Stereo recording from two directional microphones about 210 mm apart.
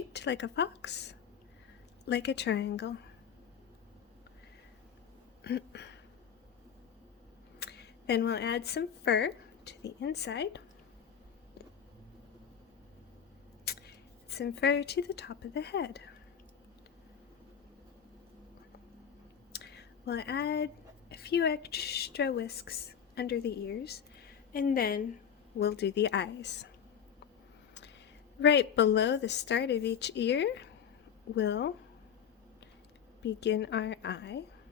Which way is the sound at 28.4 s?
55° left (ahead or behind).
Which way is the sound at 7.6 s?
50° left (ahead or behind).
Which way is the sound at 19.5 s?
50° left (ahead or behind).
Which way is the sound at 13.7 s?
50° left (ahead or behind).